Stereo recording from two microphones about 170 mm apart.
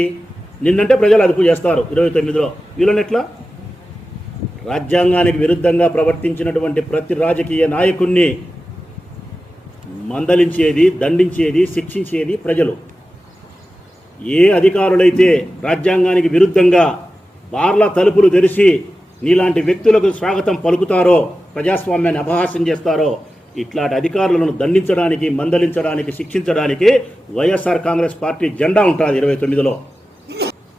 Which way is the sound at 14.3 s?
5° left (ahead or behind).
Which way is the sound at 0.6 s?
5° left (ahead or behind).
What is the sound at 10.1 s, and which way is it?
A man's voice, 5° left (ahead or behind).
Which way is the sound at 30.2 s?
75° right (ahead or behind).